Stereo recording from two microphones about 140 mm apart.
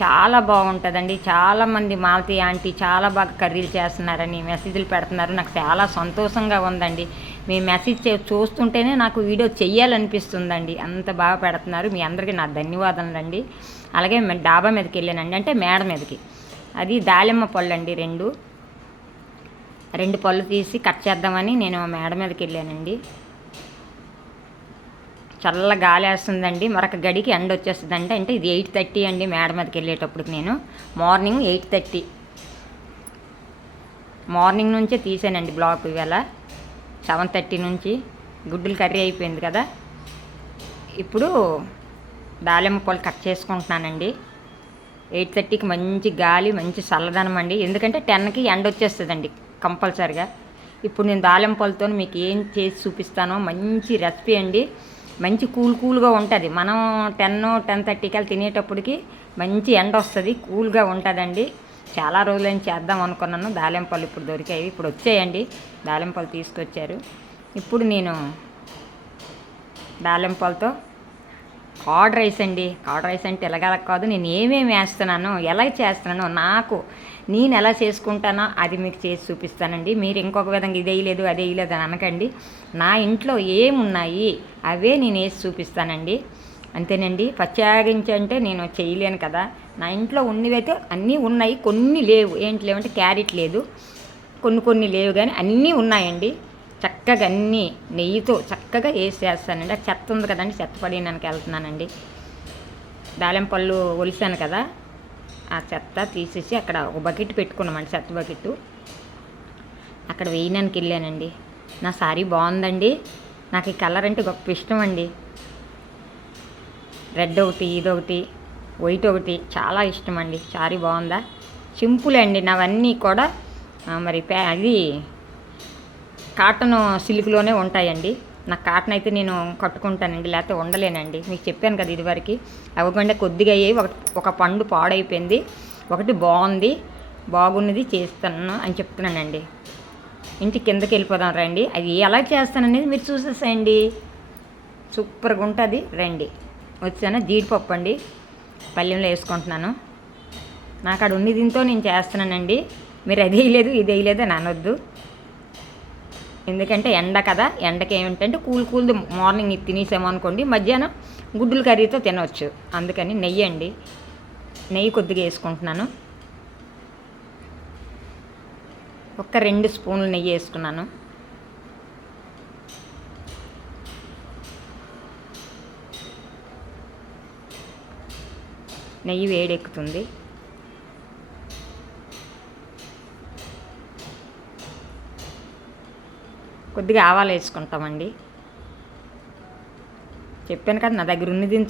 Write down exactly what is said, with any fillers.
చాలా బాగుంటుందండి. చాలామంది మాలతి ఆంటీ చాలా బాగా కర్రీలు చేస్తున్నారని మెసేజ్లు పెడుతున్నారు. నాకు చాలా సంతోషంగా ఉందండి. మీ మెసేజ్ చూస్తుంటేనే నాకు వీడియో చెయ్యాలనిపిస్తుందండి. అంత బాగా పెడుతున్నారు. మీ అందరికీ నా ధన్యవాదాలు అండి. అలాగే డాబా మీదకి వెళ్ళానండి, అంటే మేడ మీదకి. అది దాలిమ్మ పళ్ళు అండి, రెండు రెండు పళ్ళు తీసి కట్ చేద్దామని నేను మేడ మీదకి వెళ్ళానండి. చల్ల గాలి వేస్తుందండి. మరొక గడికి ఎండ వచ్చేస్తుందండి. అంటే ఇది ఎయిట్ థర్టీ అండి. మేడ మీదకి వెళ్ళేటప్పటికి నేను మార్నింగ్ ఎయిట్ థర్టీ మార్నింగ్ నుంచే తీసానండి బ్లాక్. ఇవాళ సెవెన్ థర్టీ నుంచి గుడ్డులు కర్రీ అయిపోయింది కదా. ఇప్పుడు దాలిమ్మ పళ్ళు కట్ చేసుకుంటున్నానండి. ఎయిట్ థర్టీకి మంచి గాలి, మంచి చల్లదనం అండి. ఎందుకంటే టెన్కి ఎండ వచ్చేస్తుందండి కంపల్సరిగా. ఇప్పుడు నేను దాలిమ్మ పళ్ళతో మీకు ఏం చేసి చూపిస్తానో మంచి రెసిపీ అండి. మంచి కూల్ కూల్గా ఉంటుంది. మనం టెన్ టెన్ థర్టీకి వెళ్ళి తినేటప్పటికి మంచి ఎండ వస్తుంది, కూల్గా ఉంటుందండి. చాలా రోజులైనా చేద్దాం అనుకున్నాను. దాలిమ్మ పళ్ళు ఇప్పుడు దొరికాయి, ఇప్పుడు వచ్చాయండి. దాలిమ్మ పళ్ళు తీసుకొచ్చారు. ఇప్పుడు నేను దాలిమ్మ పళ్ళతో కర్డ్ రైస్ అండి. కర్డ్ రైస్ అంటే ఎలాగ కాదు, నేను ఏమేమి వేస్తున్నానో, ఎలా చేస్తున్నానో, నాకు నేను ఎలా చేసుకుంటానో అది మీకు చేసి చూపిస్తానండి. మీరు ఇంకొక విధంగా ఇది వేయలేదు అది వేయలేదు అని అనకండి. నా ఇంట్లో ఏమున్నాయి అవే నేను వేసి చూపిస్తానండి. అంతేనండి. ప్రత్యేకించి అంటే నేను చేయలేను కదా. నా ఇంట్లో ఉన్నవైతే అన్నీ ఉన్నాయి, కొన్ని లేవు. ఏంటి లేవంటే క్యారెట్ లేదు, కొన్ని కొన్ని లేవు, కానీ అన్నీ ఉన్నాయండి. చక్కగా అన్నీ నెయ్యితో చక్కగా వేసి చేస్తానండి. అది చెత్త ఉంది కదండి, చెత్త పడినానికి వెళ్తున్నానండి. దాలిమ్మ పళ్ళు ఒలిసాను కదా, ఆ చెత్త తీసేసి అక్కడ ఒక బకెట్ పెట్టుకున్నామండి, చెత్త బకెట్. అక్కడ వేయడానికి వెళ్ళానండి. నా సారీ బాగుందండి. నాకు ఈ కలర్ అంటే గొప్ప ఇష్టం అండి. రెడ్ ఒకటి, ఇదొకటి, వైట్ ఒకటి, చాలా ఇష్టం అండి. సారీ బాగుందా? సింపుల్ అండి. నావన్నీ కూడా మరి అది కాటన్ సిల్క్లోనే ఉంటాయండి. నాకు కాటన్ అయితే నేను కట్టుకుంటానండి, లేకపోతే ఉండలేనండి. మీకు చెప్పాను కదా ఇదివరకు. అవ్వకుండా కొద్దిగా అయ్యాయి. ఒక ఒక పండు పాడైపోయింది, ఒకటి బాగుంది, బాగున్నది చేస్తాను అని చెప్తున్నానండి. ఇంటికి కిందకి వెళ్ళిపోదాం రండి. అది ఎలా చేస్తాననేది మీరు చూసేసేయండి. సూపర్గా ఉంటుంది రండి. వచ్చాను జీడిపప్పు అండి, పల్లెంలో వేసుకుంటున్నాను. నాకు అక్కడ ఉంది దీంతో నేను చేస్తున్నానండి. మీరు అది వేయలేదు ఇది వేయలేదు అని అనొద్దు. ఎందుకంటే ఎండ కదా, ఎండకి ఏమిటంటే కూల్ కూల్ది మార్నింగ్ ఇది తినేసాము అనుకోండి, మధ్యాహ్నం గుడ్డుల కర్రీతో తినవచ్చు. అందుకని నెయ్యి అండి, నెయ్యి కొద్దిగా వేసుకుంటున్నాను. ఒక్క రెండు స్పూన్లు నెయ్యి వేసుకున్నాను. నెయ్యి వేడెక్కుతుంది. కొద్దిగా ఆవాలు వేసుకుంటామండి. చెప్పాను కదా నా దగ్గర ఉన్న దీంతో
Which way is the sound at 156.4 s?
10° right (ahead or behind).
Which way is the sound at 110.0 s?
10° right (ahead or behind).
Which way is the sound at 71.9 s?
10° right (ahead or behind).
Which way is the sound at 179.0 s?
10° right (ahead or behind).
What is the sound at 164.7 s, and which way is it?
A woman's voice, 10° right (ahead or behind).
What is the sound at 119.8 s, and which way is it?
Speech, 10° right (ahead or behind).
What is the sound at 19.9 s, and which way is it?
A woman's voice, 10° right (ahead or behind).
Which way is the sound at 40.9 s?
10° right (ahead or behind).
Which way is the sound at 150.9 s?
20° right (ahead or behind).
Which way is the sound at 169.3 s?
10° right (ahead or behind).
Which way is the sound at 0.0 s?
15° right (ahead or behind).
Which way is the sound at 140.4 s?
10° right (ahead or behind).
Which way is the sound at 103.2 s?
10° right (ahead or behind).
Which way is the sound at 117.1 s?
10° right (ahead or behind).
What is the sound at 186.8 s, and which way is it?
A woman's voice, 5° right (ahead or behind).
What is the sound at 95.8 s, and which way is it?
A woman's voice, 10° right (ahead or behind).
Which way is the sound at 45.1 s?
10° right (ahead or behind).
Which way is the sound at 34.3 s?
5° right (ahead or behind).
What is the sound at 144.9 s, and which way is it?
A woman's voice, 15° right (ahead or behind).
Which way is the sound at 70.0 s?
15° right (ahead or behind).